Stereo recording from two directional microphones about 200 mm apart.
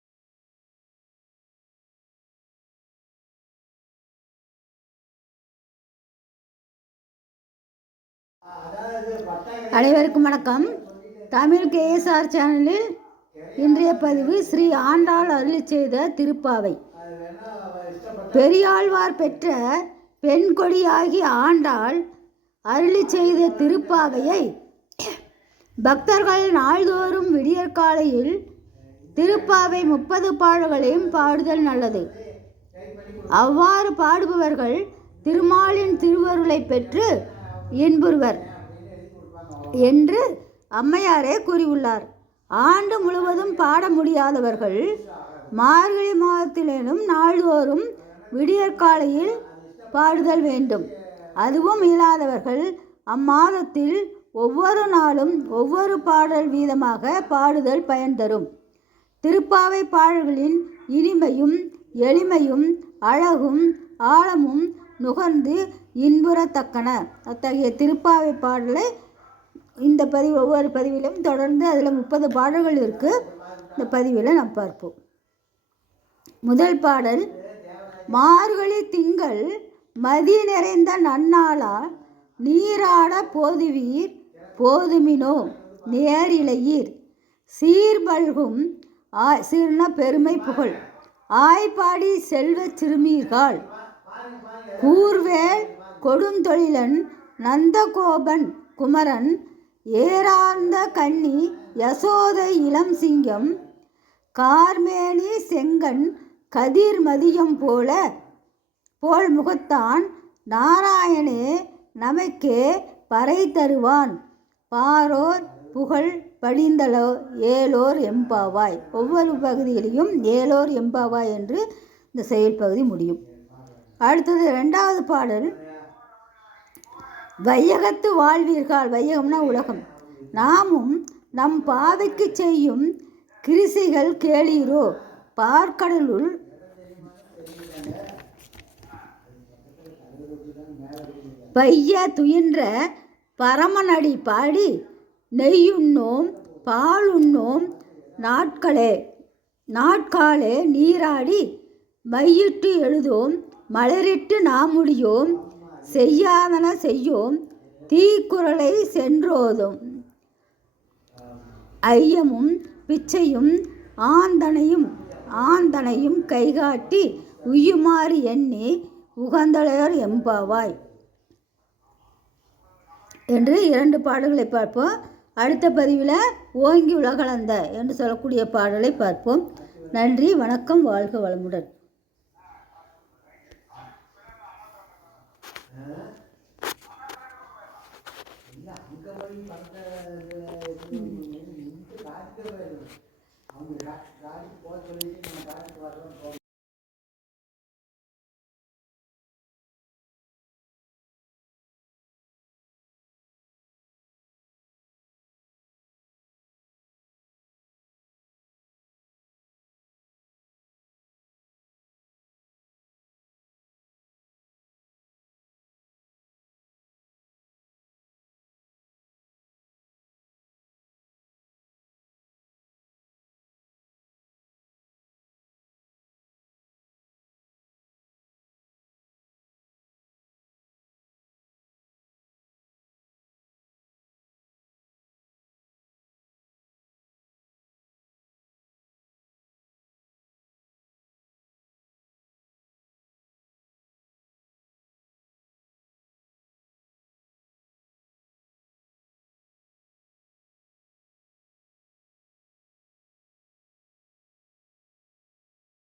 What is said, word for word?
அனைவருக்கும் வணக்கம். தமிழ் கேஎஸ்ஆர் சேனலில் இன்றைய பதிவு ஸ்ரீ ஆண்டாள் அருளி செய்த திருப்பாவை. பெரியாழ்வார் பெற்ற பெண்கொடியாகி ஆண்டாள் அருளி செய்த திருப்பாவையை பக்தர்கள் நாள்தோறும் விடியற்காலையில் திருப்பாவை முப்பது பாடல்களையும் பாடுதல் நல்லது. அவ்வாறு பாடுபவர்கள் திருமாலின் திருவருளை பெற்று இன்புறுவர் என்று அம்மையாரே கூறியுள்ளார். ஆண்டு முழுவதும் பாட முடியாதவர்கள் மார்கழி மாதத்திலும் நாள்தோறும் விடியற்காலையில் பாடுதல் வேண்டும். அதுவும் இயலாதவர்கள் அம்மாதத்தில் ஒவ்வொரு நாளும் ஒவ்வொரு பாடல் வீதமாக பாடுதல் பயன் தரும். திருப்பாவை பாடல்களின் இனிமையும் எளிமையும் அழகும் ஆழமும் நுகர்ந்து இன்புறத்தக்கன. அத்தகைய திருப்பாவை பாடலை இந்த பதிவு ஒவ்வொரு பதிவிலும் தொடர்ந்து அதில் முப்பது பாடல்கள் இருக்குது. இந்த பதிவில் நாம் பார்ப்போம். முதல் பாடல். மார்கழி திங்கள் மதி நிறைந்த நன்னாளா நீராட போதுவீர் போதுமினோ நேரிழையீர் சீர்பல்கும் சிறுன பெருமை புகழ் ஆய்பாடி செல்வ சிறுமீர்கள் கூர்வேல் கொடுந்தொழிலன் நந்தகோபன் குமரன் ஏரார்ந்த கன்னி யசோதை இளம் சிங்கம் கார்மேனி செங்கன் கதிர் மதியம் போல போல் முகத்தான் நாராயணே நமக்கே பறை தருவான் பாரோர் புகழ் படிந்தலோ ஏலோர் எம்பாவாய். ஒவ்வொரு பகுதியிலையும் ஏலோர் எம்பாவாய் என்று இந்த செயல் பகுதி முடியும். அடுத்தது ரெண்டாவது பாடல். வையகத்து வாழ்வீர்கள். வையகம்னா உலகம். நாமும் நம் பாவைக்கு செய்யும் கிரிசைகள் கேளீரோ பார்க்கடலுள் பைய துயின்ற பரமனடி பாடி நெய்யுண்ணோம் பாலுண்ணோம் நாட்களே நாட்காலே நீராடி மையிட்டு எழுதோம் மலரிட்டு நாமுடியோம் செய்யாதன செய்யோம் தீக்குறளை சென்றோதும் ஐயமும் பிச்சையும் ஆந்தனையும் ஆந்தனையும் கைகாட்டி உயுமாறு எண்ணி உகந்தலையோர் எம்பாவாய் என்று இரண்டு பாடல்களை பார்ப்போம். அடுத்த பதிவில் ஓங்கி உலகளந்த என்று சொல்லக்கூடிய பாடலை பார்ப்போம். நன்றி, வணக்கம், வாழ்க வளமுடன்.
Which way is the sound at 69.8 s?
15° right (ahead or behind).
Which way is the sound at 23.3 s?
10° right (ahead or behind).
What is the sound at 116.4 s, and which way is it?
A woman's voice, 15° right (ahead or behind).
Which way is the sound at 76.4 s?
15° right (ahead or behind).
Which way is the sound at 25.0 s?
10° right (ahead or behind).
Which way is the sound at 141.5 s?
5° right (ahead or behind).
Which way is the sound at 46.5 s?
10° right (ahead or behind).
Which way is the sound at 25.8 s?
10° right (ahead or behind).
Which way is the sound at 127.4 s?
15° right (ahead or behind).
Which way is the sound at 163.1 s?
10° right (ahead or behind).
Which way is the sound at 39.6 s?
10° right (ahead or behind).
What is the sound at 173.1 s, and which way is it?
A woman's voice, 10° right (ahead or behind).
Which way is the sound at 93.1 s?
15° right (ahead or behind).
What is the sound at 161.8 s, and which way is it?
A woman's voice, 10° right (ahead or behind).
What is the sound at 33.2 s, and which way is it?
A woman's voice, 10° right (ahead or behind).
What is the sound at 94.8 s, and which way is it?
A woman's voice, 15° right (ahead or behind).